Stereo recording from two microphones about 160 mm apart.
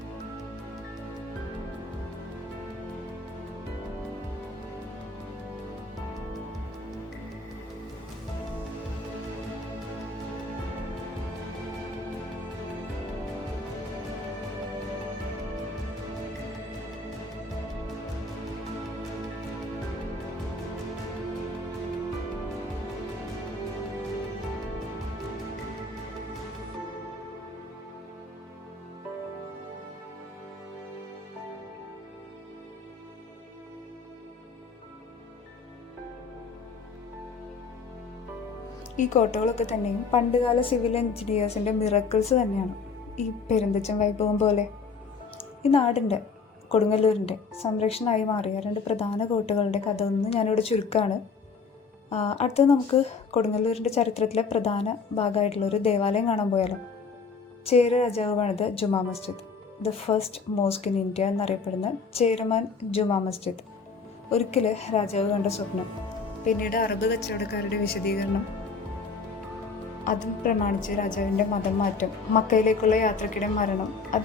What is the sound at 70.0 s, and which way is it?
A woman's voice, 60° left (ahead or behind).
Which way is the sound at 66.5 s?
60° left (ahead or behind).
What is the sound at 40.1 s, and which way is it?
Speech, 35° left (ahead or behind).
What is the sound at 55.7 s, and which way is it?
A woman's voice, 40° left (ahead or behind).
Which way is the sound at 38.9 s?
50° left (ahead or behind).